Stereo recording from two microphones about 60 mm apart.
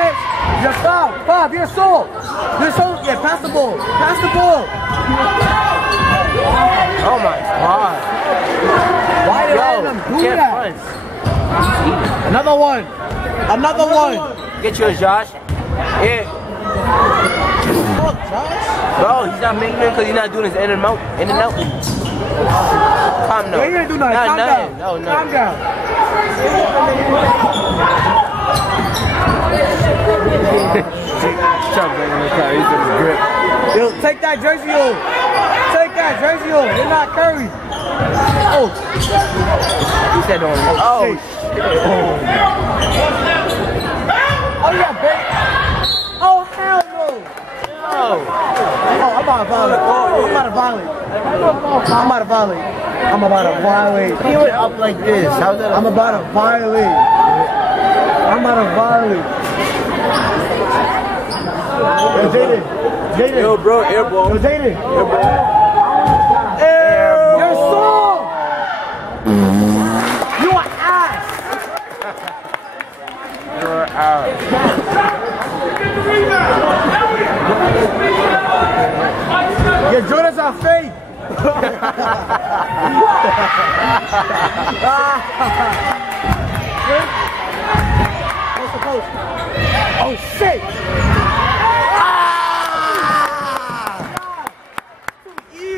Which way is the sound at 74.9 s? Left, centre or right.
Right.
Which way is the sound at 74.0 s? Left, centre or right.
Right.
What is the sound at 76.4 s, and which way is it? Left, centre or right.
Chatter, centre.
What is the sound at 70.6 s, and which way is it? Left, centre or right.
Run, right.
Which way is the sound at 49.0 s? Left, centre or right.
Right.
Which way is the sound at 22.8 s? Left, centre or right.
Centre.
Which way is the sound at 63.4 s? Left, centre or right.
Left.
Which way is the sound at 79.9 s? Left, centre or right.
Right.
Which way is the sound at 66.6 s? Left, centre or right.
Left.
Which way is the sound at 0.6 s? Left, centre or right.
Right.